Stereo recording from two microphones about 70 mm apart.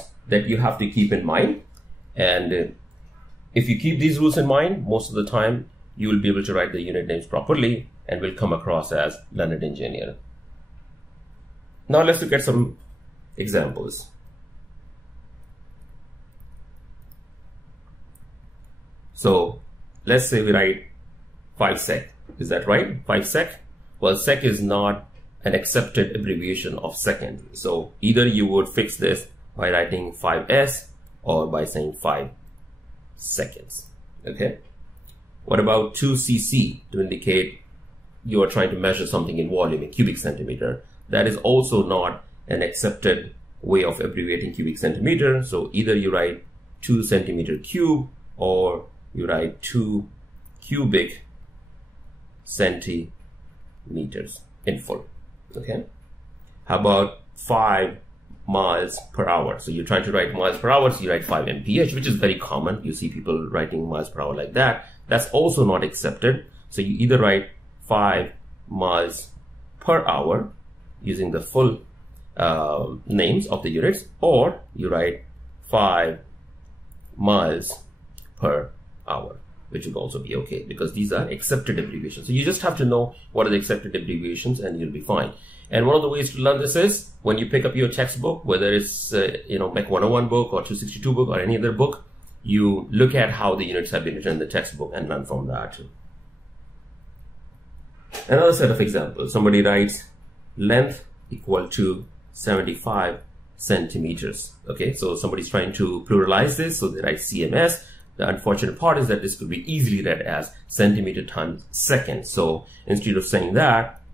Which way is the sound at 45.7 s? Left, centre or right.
Right.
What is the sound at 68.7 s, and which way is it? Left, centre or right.
Speech, right.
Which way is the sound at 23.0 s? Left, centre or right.
Right.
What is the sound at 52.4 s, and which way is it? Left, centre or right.
Speech, right.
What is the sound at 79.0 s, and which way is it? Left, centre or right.
Speech, centre.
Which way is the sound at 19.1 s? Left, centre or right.
Right.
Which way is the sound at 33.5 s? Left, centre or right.
Right.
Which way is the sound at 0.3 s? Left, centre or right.
Right.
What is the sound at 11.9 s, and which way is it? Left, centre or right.
A man's voice, right.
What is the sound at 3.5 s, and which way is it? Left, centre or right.
Speech, centre.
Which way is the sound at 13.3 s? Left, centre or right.
Right.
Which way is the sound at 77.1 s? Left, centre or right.
Right.